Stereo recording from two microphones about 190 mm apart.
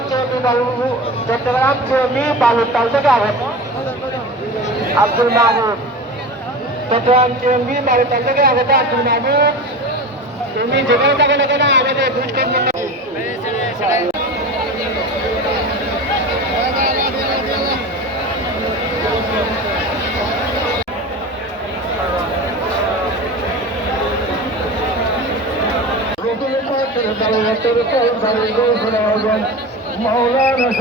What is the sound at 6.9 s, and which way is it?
A man's voice, 35° right (ahead or behind).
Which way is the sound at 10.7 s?
65° right (ahead or behind).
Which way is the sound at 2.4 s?
Centre (ahead or behind).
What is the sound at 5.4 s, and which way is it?
Speech, 20° right (ahead or behind).